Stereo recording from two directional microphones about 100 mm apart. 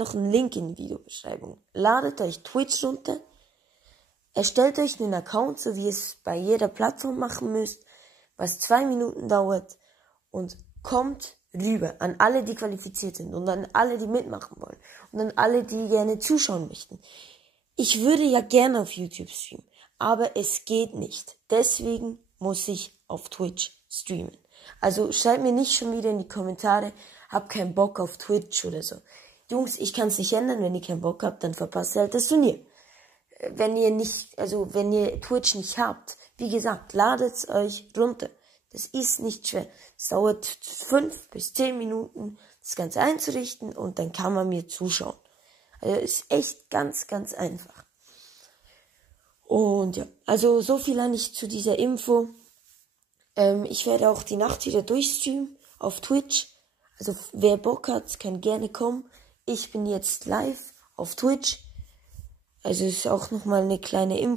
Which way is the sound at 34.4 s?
40° right (ahead or behind).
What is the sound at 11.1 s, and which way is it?
Speech, 20° right (ahead or behind).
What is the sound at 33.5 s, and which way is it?
A woman's voice, 30° right (ahead or behind).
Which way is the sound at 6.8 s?
30° right (ahead or behind).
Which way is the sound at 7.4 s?
20° right (ahead or behind).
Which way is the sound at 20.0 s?
45° right (ahead or behind).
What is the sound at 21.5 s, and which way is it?
Speech, 45° right (ahead or behind).